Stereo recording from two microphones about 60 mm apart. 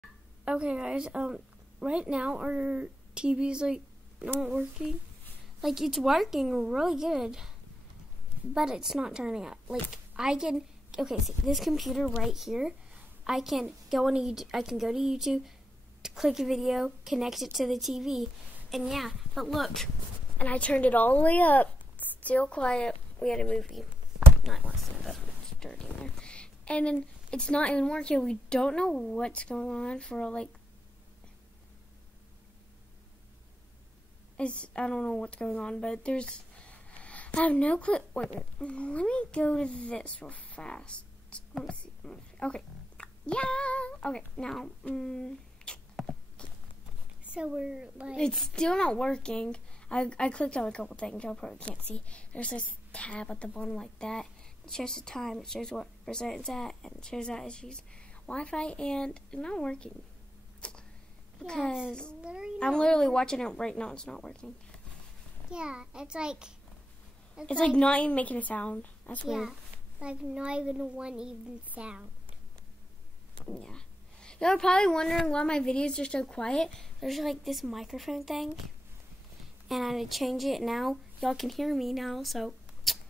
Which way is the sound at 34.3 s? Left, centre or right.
Centre.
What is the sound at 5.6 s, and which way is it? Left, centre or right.
A woman's voice, centre.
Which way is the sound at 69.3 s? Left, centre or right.
Centre.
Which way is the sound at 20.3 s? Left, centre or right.
Left.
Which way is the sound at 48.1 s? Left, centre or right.
Centre.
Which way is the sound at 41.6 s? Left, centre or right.
Centre.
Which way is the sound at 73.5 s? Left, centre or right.
Centre.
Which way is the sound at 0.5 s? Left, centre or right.
Centre.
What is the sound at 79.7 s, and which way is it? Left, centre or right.
Speech, centre.